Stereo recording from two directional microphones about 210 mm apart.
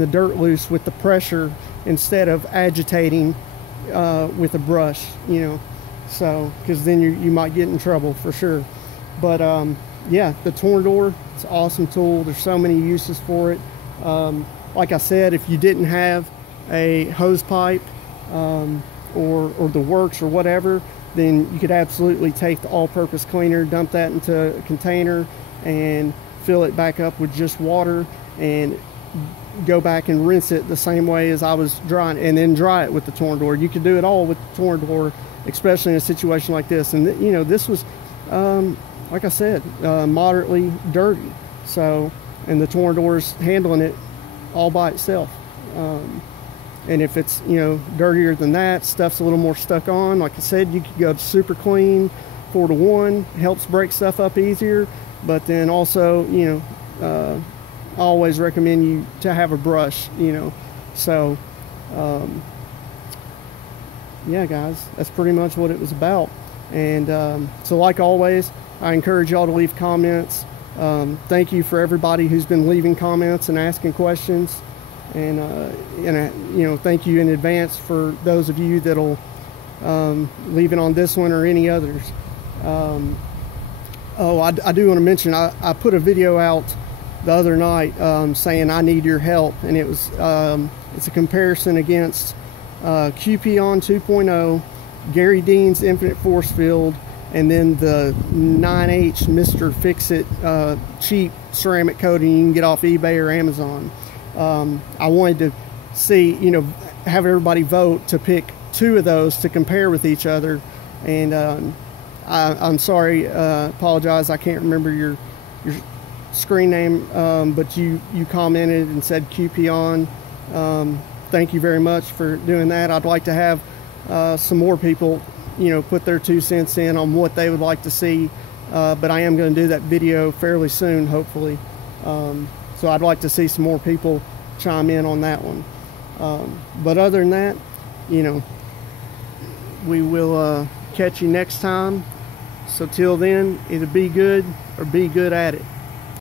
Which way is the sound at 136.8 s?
50° left (ahead or behind).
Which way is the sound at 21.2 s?
45° left (ahead or behind).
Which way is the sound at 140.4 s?
15° left (ahead or behind).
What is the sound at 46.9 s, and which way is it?
Speech, 45° left (ahead or behind).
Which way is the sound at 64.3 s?
45° left (ahead or behind).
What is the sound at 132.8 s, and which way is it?
Speech, 45° left (ahead or behind).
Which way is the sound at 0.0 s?
45° left (ahead or behind).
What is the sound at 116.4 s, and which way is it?
Speech, 45° left (ahead or behind).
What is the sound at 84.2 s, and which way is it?
Speech, 45° left (ahead or behind).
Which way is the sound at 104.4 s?
45° left (ahead or behind).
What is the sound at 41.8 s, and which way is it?
Speech, 50° left (ahead or behind).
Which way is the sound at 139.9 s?
30° left (ahead or behind).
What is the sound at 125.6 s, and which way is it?
Speech, 45° left (ahead or behind).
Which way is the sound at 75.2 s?
45° left (ahead or behind).